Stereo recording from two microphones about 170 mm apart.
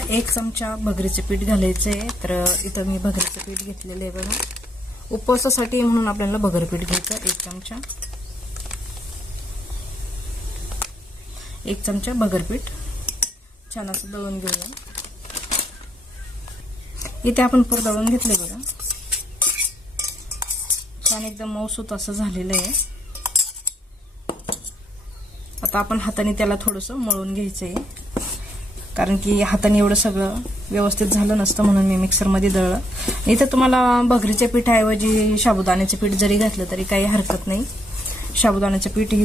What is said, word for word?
एक चमचा भगरीचे पीठ घालायचे आहे. तर इथं मी भगरीचं पीठ घेतलेलं आहे बघा. उपवासासाठी म्हणून आपल्याला भगर पीठ घ्यायचं. एक चमचा एक चमचा भगर पीठ छान असं दळून घेऊया. इथे आपण पूर दळून घेतले बघा. छान एकदम मऊसूत असं झालेलं आहे. आता आपण हाताने त्याला थोडंसं मळून घ्यायचं आहे, कारण की हाताने एवढं सगळं व्यवस्थित झालं नसतं म्हणून मी मिक्सरमध्ये दळलं. इथं तुम्हाला भगरीच्या पिठाऐवजी साबुदाण्याचे पीठ जरी घातलं तरी काही हरकत नाही. साबुदाण्याचे पीठ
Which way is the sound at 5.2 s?
15° left (ahead or behind).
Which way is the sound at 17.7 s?
Centre (ahead or behind).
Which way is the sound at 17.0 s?
10° left (ahead or behind).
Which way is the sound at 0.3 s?
15° left (ahead or behind).